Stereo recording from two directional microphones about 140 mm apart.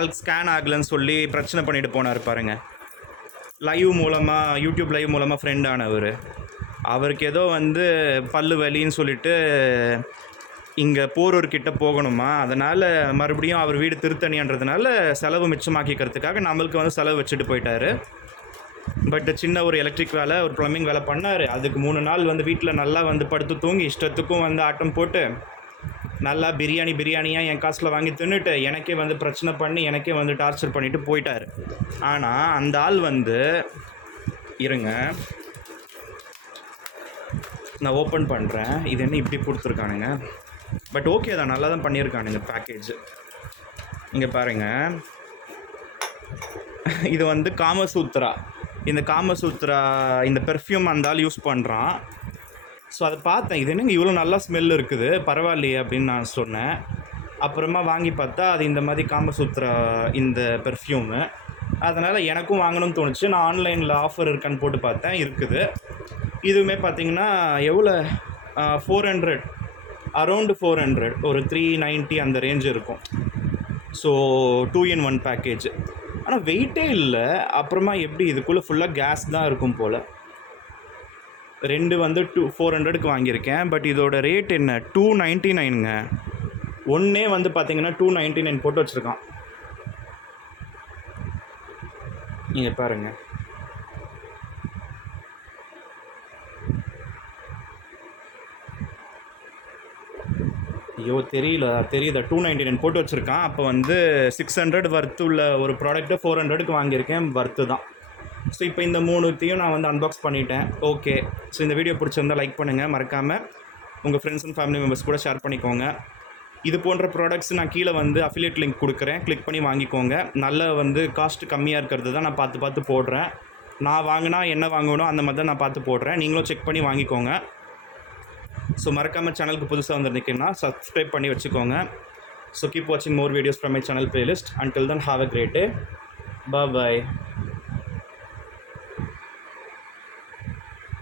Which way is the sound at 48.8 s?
90° left.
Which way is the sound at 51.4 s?
85° left.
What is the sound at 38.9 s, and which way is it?
A man's voice, 90° left.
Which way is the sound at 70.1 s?
40° left (ahead or behind).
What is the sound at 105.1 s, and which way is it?
Speech, 90° left.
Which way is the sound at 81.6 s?
50° left (ahead or behind).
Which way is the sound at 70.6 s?
45° left (ahead or behind).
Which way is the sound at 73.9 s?
40° left (ahead or behind).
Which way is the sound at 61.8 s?
65° left (ahead or behind).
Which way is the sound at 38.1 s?
70° left (ahead or behind).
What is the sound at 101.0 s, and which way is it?
Speech, 35° left (ahead or behind).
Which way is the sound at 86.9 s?
35° left (ahead or behind).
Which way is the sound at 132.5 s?
70° left (ahead or behind).